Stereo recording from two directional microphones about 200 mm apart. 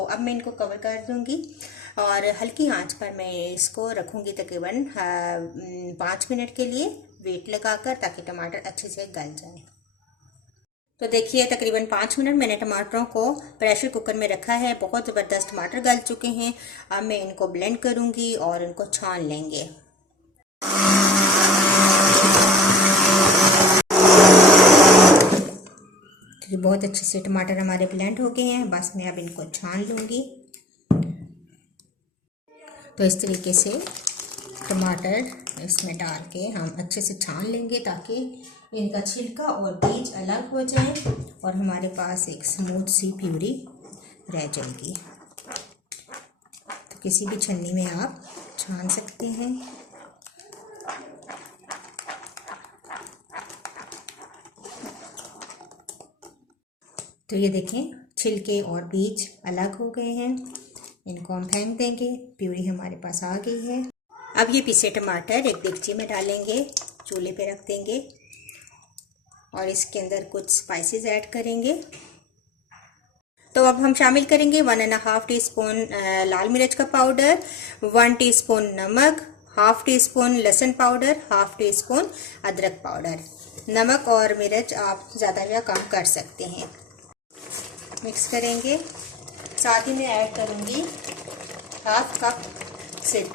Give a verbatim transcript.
अब मैं इनको कवर कर दूंगी और हल्की आंच पर मैं इसको रखूंगी तकरीबन पाँच मिनट के लिए वेट लगाकर, ताकि टमाटर अच्छे से गल जाए। तो देखिए तकरीबन पाँच मिनट मैंने टमाटरों को प्रेशर कुकर में रखा है। बहुत ज़बरदस्त टमाटर गल चुके हैं। अब मैं इनको ब्लेंड करूंगी और इनको छान लेंगे। तो बहुत अच्छे से टमाटर हमारे ब्लेंड हो गए हैं। बस मैं अब इनको छान लूँगी। तो इस तरीके से टमाटर इसमें डाल के हम अच्छे से छान लेंगे, ताकि इनका छिलका और बीज अलग हो जाए और हमारे पास एक स्मूथ सी प्यूरी रह जाएगी। तो किसी भी छन्नी में आप छान सकते हैं। तो ये देखें छिलके और बीज अलग हो गए हैं। इनको हम फेंक देंगे। प्यूरी हमारे पास आ गई है। अब ये पीसे टमाटर एक देगची में डालेंगे, चूल्हे पे रख देंगे और इसके अंदर कुछ स्पाइसेस ऐड करेंगे। तो अब हम शामिल करेंगे one and half tea spoon लाल मिर्च का पाउडर, वन टीस्पून नमक, हाफ टी स्पून लहसुन पाउडर, हाफ टी स्पून अदरक पाउडर। नमक और मिर्च आप ज़्यादा या कम कर सकते हैं। मिक्स करेंगे। साथ ही में ऐड करूँगी हाफ कप सिरका।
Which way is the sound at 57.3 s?
55° left (ahead or behind).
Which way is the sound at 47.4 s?
55° left (ahead or behind).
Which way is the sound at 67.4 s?
55° left (ahead or behind).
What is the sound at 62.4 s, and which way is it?
A woman's voice, 45° left (ahead or behind).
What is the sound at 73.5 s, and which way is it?
A woman's voice, 55° left (ahead or behind).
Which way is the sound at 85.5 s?
50° left (ahead or behind).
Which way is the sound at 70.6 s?
55° left (ahead or behind).